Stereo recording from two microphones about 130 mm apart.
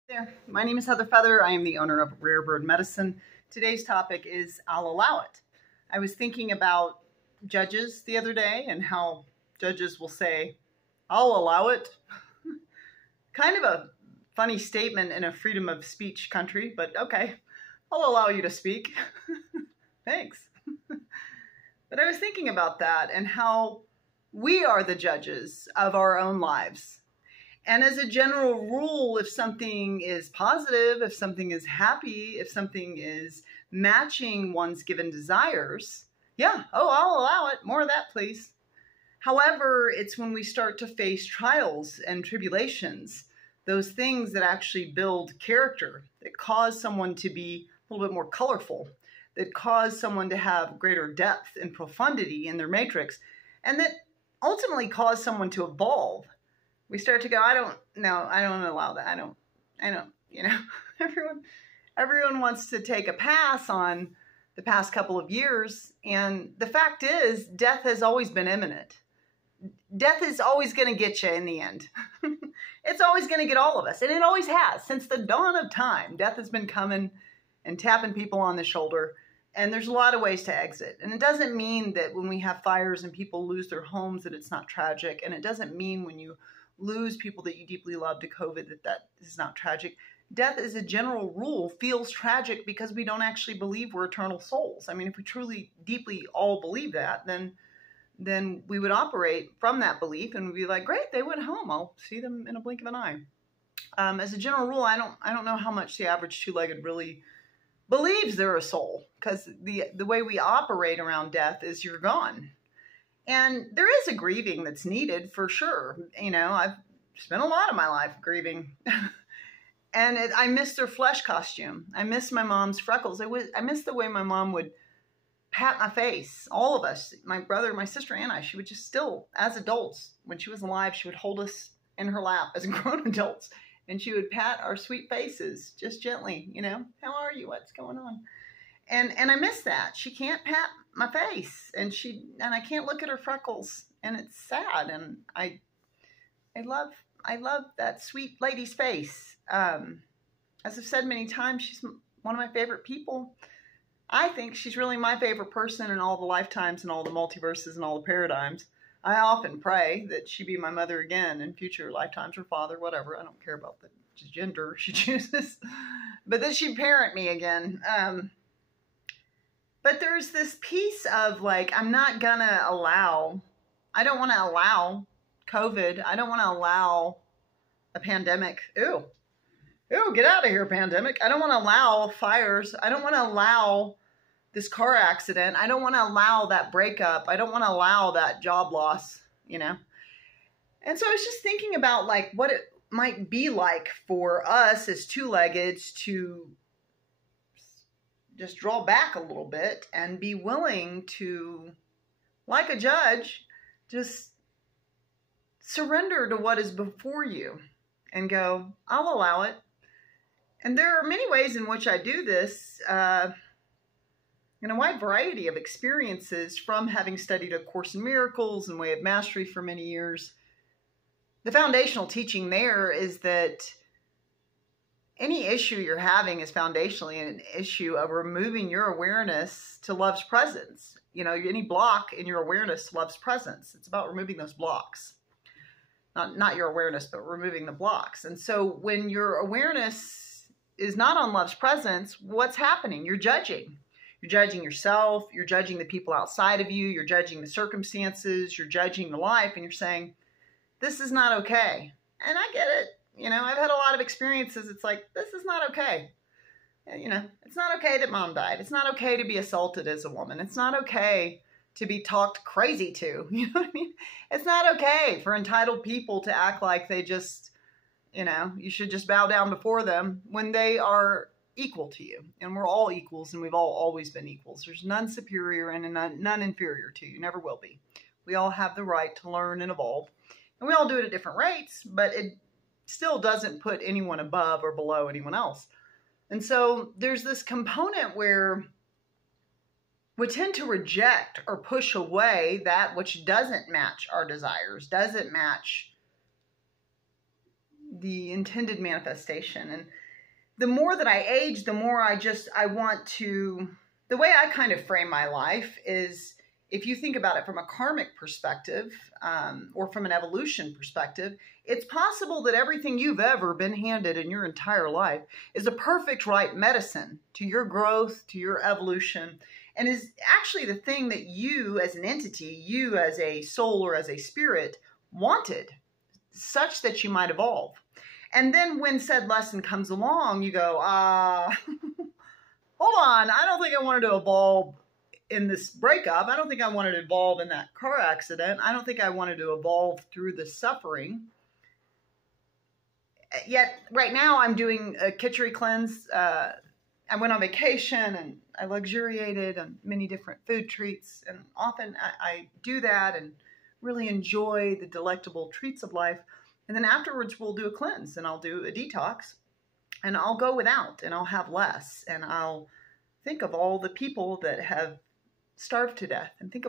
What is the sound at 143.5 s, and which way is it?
A woman's voice, 75° left (ahead or behind).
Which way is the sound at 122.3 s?
35° left (ahead or behind).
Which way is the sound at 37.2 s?
55° left (ahead or behind).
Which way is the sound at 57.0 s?
65° left (ahead or behind).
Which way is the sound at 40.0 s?
35° left (ahead or behind).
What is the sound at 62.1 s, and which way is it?
Speech, 35° left (ahead or behind).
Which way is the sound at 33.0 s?
65° left (ahead or behind).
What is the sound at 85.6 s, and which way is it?
Speech, 60° left (ahead or behind).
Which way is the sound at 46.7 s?
40° left (ahead or behind).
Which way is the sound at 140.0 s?
60° left (ahead or behind).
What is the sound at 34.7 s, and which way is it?
Speech, 60° left (ahead or behind).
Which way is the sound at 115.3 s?
35° left (ahead or behind).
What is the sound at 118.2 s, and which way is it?
Speech, 30° left (ahead or behind).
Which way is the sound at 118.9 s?
55° left (ahead or behind).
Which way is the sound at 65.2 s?
35° left (ahead or behind).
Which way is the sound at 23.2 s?
35° left (ahead or behind).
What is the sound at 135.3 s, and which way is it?
Speech, 80° left.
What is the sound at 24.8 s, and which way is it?
Speech, 60° left (ahead or behind).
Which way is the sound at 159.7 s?
60° left (ahead or behind).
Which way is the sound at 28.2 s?
35° left (ahead or behind).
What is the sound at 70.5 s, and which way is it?
Speech, 55° left (ahead or behind).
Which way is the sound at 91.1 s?
30° left (ahead or behind).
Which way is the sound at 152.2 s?
55° left (ahead or behind).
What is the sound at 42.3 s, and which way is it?
Speech, 40° left (ahead or behind).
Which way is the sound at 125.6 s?
35° left (ahead or behind).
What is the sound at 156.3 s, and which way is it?
Speech, 60° left (ahead or behind).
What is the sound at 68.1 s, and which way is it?
Speech, 55° left (ahead or behind).